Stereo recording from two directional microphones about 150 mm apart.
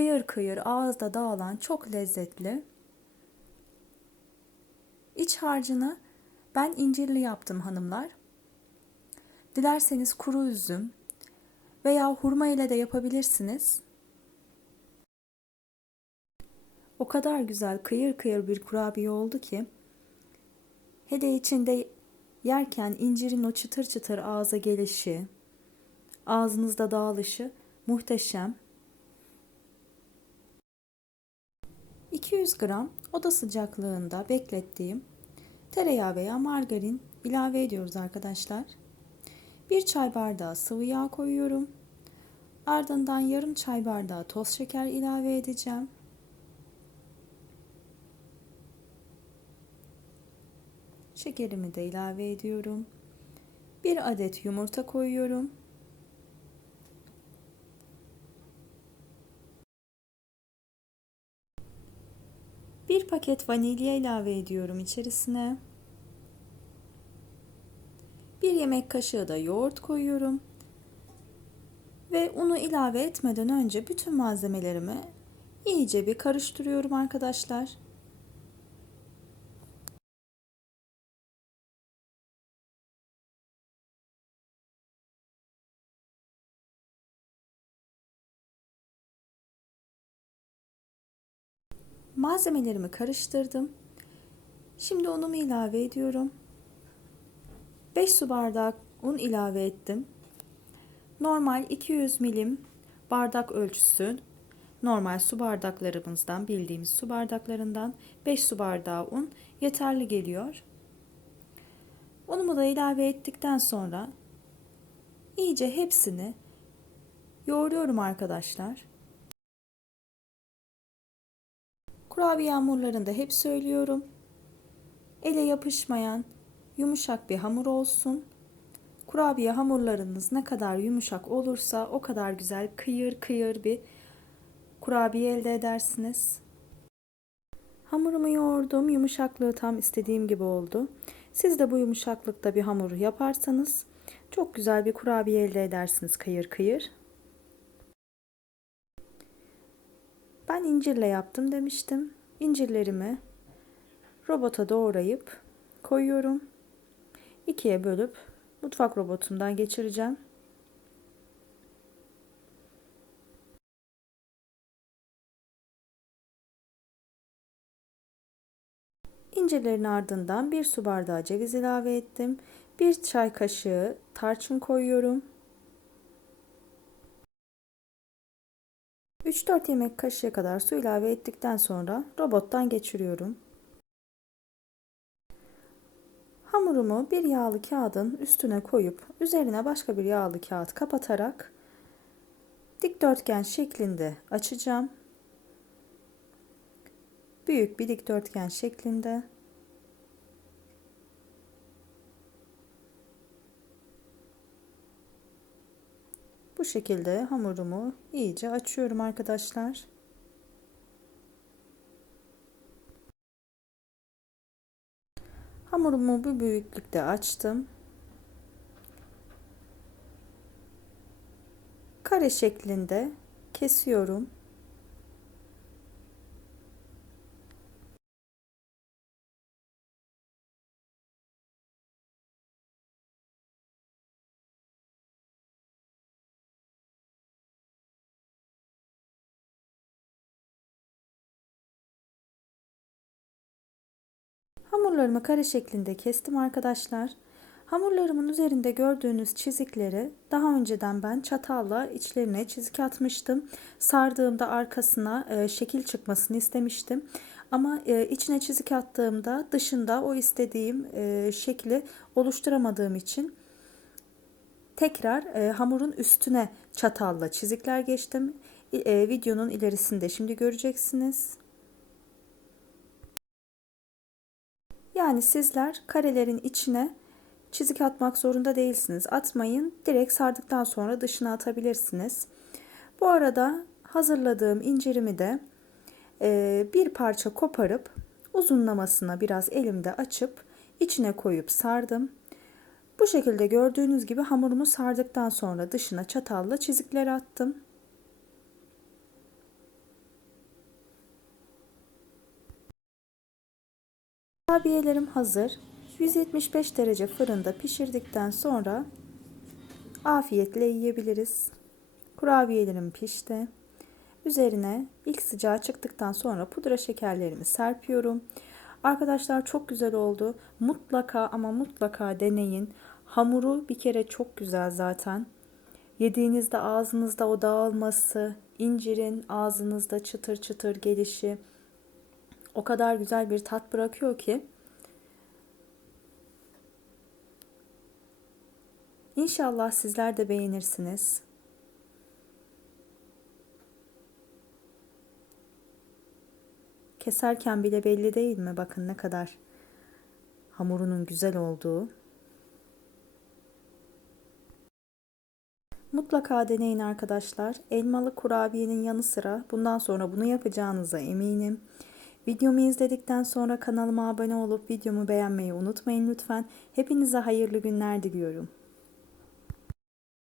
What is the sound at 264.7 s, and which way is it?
Speech, 15° left (ahead or behind).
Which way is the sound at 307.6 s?
15° left (ahead or behind).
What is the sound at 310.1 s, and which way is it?
A woman's voice, 20° left (ahead or behind).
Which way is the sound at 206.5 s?
20° left (ahead or behind).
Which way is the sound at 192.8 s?
20° left (ahead or behind).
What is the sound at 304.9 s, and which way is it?
A woman's voice, centre (ahead or behind).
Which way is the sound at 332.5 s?
15° left (ahead or behind).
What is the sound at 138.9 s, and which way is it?
Speech, 10° left (ahead or behind).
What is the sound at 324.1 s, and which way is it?
Speech, 10° left (ahead or behind).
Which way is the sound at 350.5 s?
10° left (ahead or behind).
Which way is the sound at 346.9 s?
15° left (ahead or behind).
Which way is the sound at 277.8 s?
15° left (ahead or behind).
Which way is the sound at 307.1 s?
Centre (ahead or behind).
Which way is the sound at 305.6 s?
Centre (ahead or behind).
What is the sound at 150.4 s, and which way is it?
Speech, 10° left (ahead or behind).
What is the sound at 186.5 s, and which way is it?
Speech, 20° left (ahead or behind).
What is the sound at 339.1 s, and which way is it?
Speech, 15° left (ahead or behind).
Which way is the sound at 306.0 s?
20° left (ahead or behind).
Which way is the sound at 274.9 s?
20° left (ahead or behind).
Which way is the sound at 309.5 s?
Centre (ahead or behind).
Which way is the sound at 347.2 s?
15° left (ahead or behind).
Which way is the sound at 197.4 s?
20° left (ahead or behind).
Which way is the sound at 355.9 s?
15° left (ahead or behind).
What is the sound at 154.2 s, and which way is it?
A woman's voice, 10° left (ahead or behind).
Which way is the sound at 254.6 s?
15° left (ahead or behind).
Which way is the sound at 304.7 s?
20° left (ahead or behind).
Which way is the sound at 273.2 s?
Centre (ahead or behind).